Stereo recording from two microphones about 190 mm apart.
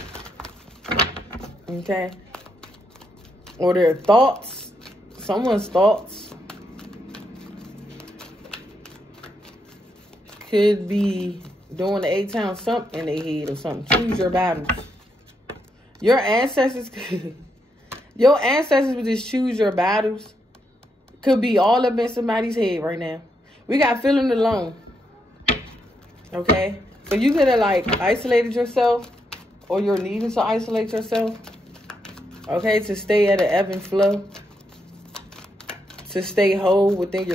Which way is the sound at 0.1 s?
5° left (ahead or behind).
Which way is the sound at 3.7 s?
15° right (ahead or behind).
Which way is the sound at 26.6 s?
10° right (ahead or behind).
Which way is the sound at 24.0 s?
5° left (ahead or behind).